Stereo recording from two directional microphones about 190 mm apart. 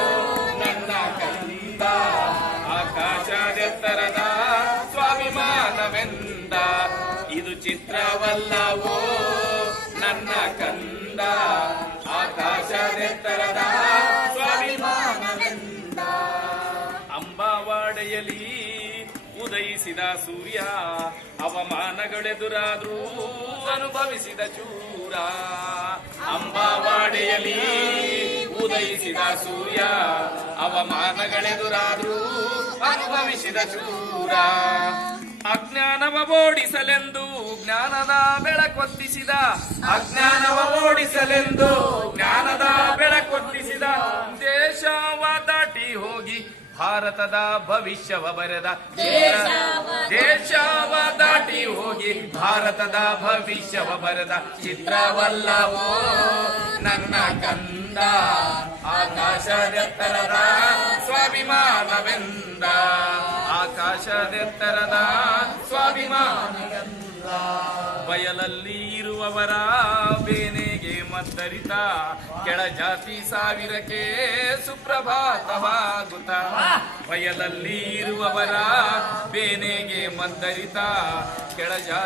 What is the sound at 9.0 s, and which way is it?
Choir, 5° left (ahead or behind).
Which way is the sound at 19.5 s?
5° left (ahead or behind).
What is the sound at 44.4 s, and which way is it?
Male singing, 5° right (ahead or behind).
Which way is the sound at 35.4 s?
15° left (ahead or behind).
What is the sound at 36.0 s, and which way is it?
Mantra, centre (ahead or behind).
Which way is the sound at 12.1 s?
Centre (ahead or behind).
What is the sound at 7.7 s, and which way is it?
Chant, 5° left (ahead or behind).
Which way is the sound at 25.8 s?
Centre (ahead or behind).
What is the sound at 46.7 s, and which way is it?
A man's voice, 5° right (ahead or behind).